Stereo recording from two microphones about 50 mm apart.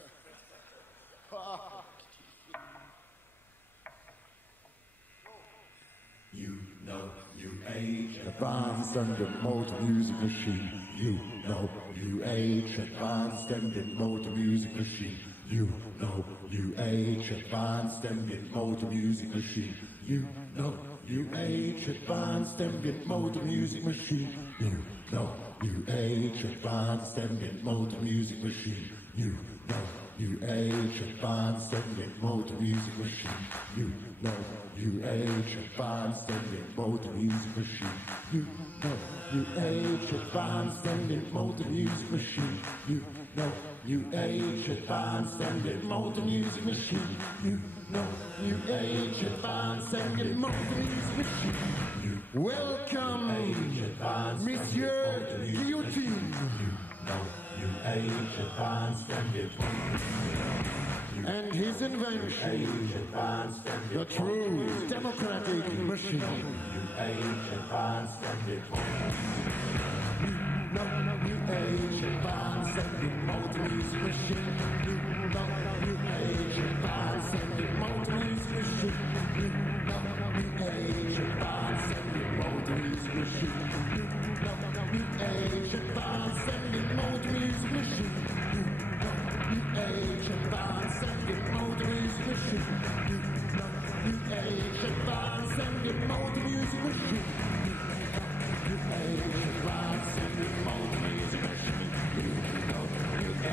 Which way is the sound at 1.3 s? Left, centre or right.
Left.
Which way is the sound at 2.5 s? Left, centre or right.
Left.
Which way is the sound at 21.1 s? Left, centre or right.
Left.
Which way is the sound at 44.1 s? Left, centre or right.
Left.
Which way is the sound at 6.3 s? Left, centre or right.
Left.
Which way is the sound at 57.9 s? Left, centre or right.
Left.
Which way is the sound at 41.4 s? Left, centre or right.
Left.